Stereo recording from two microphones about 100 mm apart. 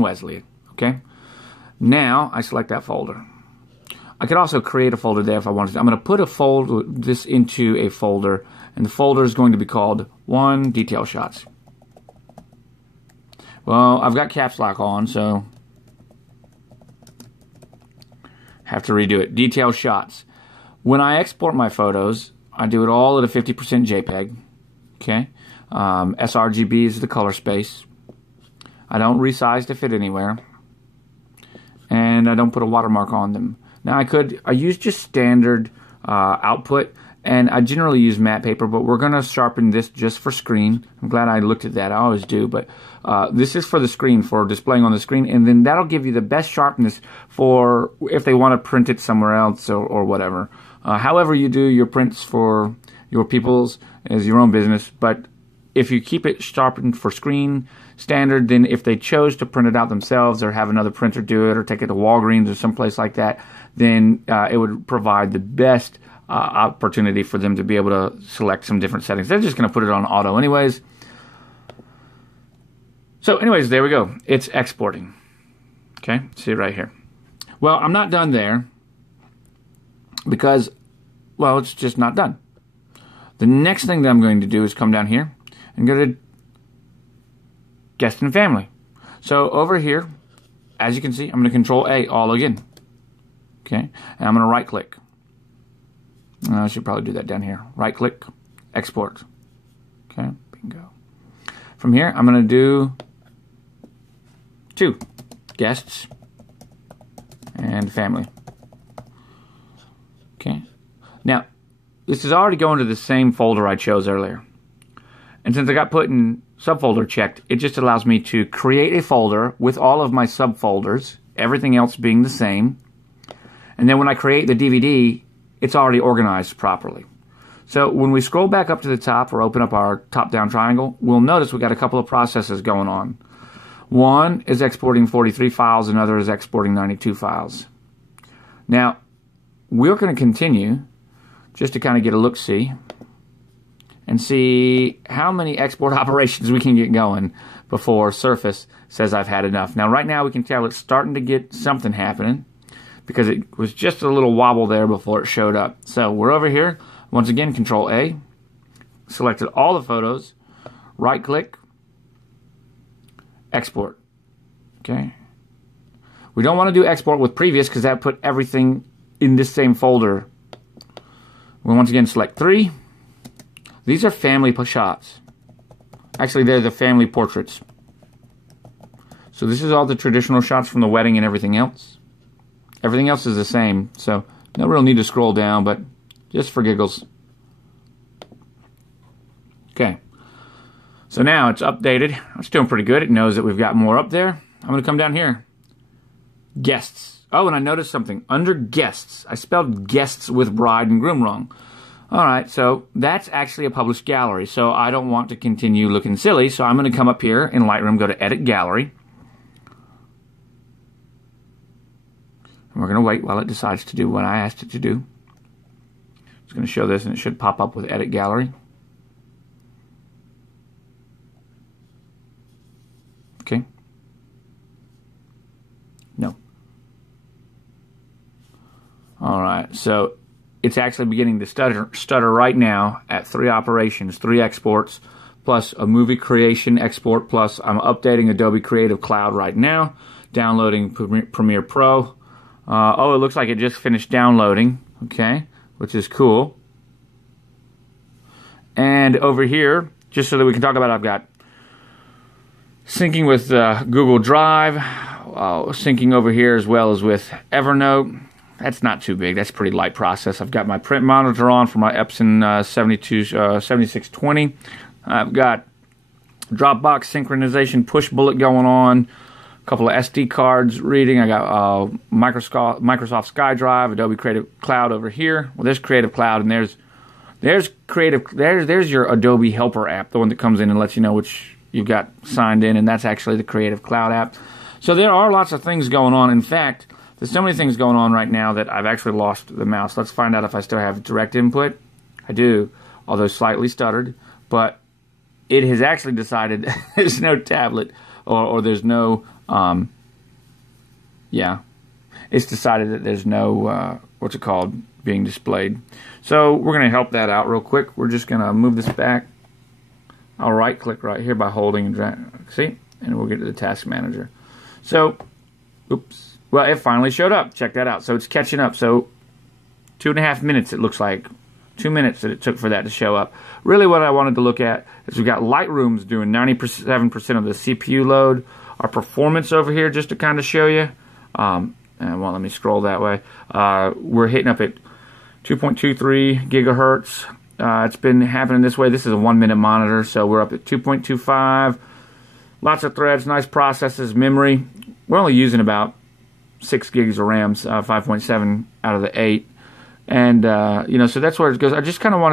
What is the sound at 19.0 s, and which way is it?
Speech, 75° left (ahead or behind).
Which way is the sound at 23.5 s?
55° left (ahead or behind).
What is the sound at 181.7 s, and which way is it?
Speech, 60° left (ahead or behind).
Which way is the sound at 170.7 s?
45° left (ahead or behind).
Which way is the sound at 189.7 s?
70° left (ahead or behind).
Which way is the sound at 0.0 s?
50° left (ahead or behind).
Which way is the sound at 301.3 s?
45° left (ahead or behind).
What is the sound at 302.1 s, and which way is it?
Speech, 35° left (ahead or behind).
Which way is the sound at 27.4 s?
60° left (ahead or behind).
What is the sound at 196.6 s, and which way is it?
Speech, 50° left (ahead or behind).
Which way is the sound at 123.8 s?
25° left (ahead or behind).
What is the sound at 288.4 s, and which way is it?
Speech, 25° left (ahead or behind).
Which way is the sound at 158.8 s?
35° left (ahead or behind).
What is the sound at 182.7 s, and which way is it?
Speech, 45° left (ahead or behind).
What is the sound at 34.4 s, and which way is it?
Speech, 25° left (ahead or behind).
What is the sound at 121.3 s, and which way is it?
Speech, 20° left (ahead or behind).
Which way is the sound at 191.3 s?
10° left (ahead or behind).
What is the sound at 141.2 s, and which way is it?
Speech, 30° left (ahead or behind).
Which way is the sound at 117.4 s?
5° left (ahead or behind).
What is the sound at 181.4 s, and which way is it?
Speech, 45° left (ahead or behind).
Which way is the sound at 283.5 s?
15° left (ahead or behind).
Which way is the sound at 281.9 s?
5° left (ahead or behind).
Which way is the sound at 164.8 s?
45° left (ahead or behind).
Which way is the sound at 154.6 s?
30° left (ahead or behind).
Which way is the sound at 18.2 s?
35° left (ahead or behind).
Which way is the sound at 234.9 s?
45° left (ahead or behind).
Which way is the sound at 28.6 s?
40° left (ahead or behind).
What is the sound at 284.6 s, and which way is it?
Speech, 60° left (ahead or behind).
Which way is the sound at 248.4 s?
40° left (ahead or behind).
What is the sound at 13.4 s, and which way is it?
Speech, 50° left (ahead or behind).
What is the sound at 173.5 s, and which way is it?
Speech, 60° left (ahead or behind).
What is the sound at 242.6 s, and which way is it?
Speech, 25° left (ahead or behind).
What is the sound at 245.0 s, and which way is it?
Speech, 40° left (ahead or behind).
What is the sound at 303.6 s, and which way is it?
Speech, centre (ahead or behind).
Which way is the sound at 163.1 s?
45° left (ahead or behind).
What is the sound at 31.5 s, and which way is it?
Speech, 50° left (ahead or behind).